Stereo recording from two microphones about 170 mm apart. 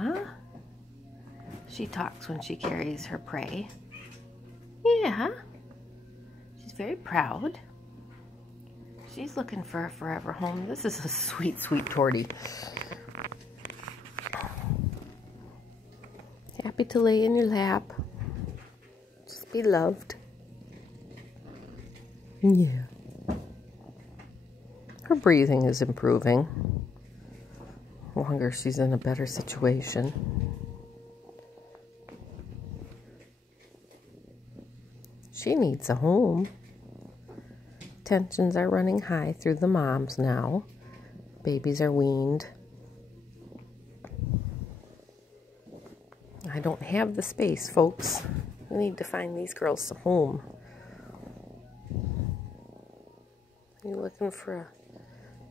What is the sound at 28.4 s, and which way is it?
Speech, 15° left (ahead or behind).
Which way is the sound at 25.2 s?
20° left (ahead or behind).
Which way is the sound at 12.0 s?
20° left (ahead or behind).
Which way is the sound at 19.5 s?
20° left (ahead or behind).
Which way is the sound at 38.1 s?
15° left (ahead or behind).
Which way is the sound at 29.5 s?
15° left (ahead or behind).